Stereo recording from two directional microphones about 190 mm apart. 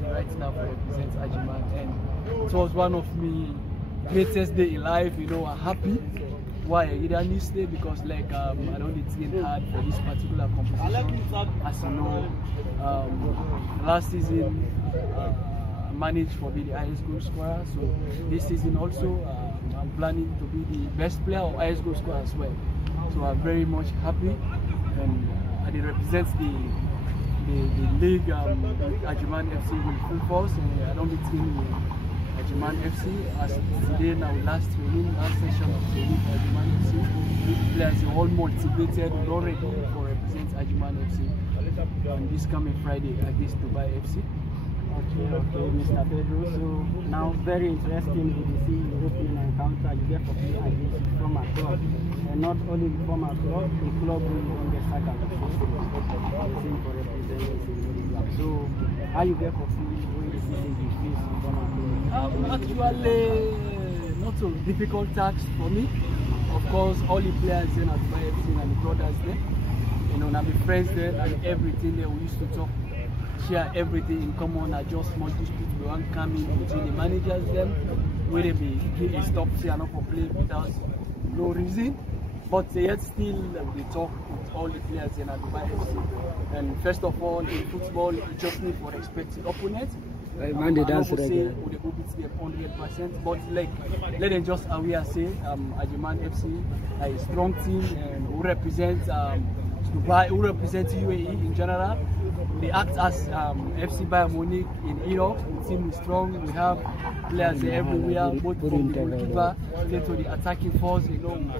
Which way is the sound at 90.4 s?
15° left (ahead or behind).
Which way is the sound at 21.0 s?
5° right (ahead or behind).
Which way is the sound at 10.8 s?
30° right (ahead or behind).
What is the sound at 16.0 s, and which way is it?
Speech, 5° right (ahead or behind).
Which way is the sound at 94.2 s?
10° right (ahead or behind).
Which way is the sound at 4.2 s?
5° right (ahead or behind).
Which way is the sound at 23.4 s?
15° right (ahead or behind).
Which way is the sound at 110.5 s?
10° right (ahead or behind).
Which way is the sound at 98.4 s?
5° right (ahead or behind).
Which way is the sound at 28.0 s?
10° right (ahead or behind).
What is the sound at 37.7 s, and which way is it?
Speech, 10° right (ahead or behind).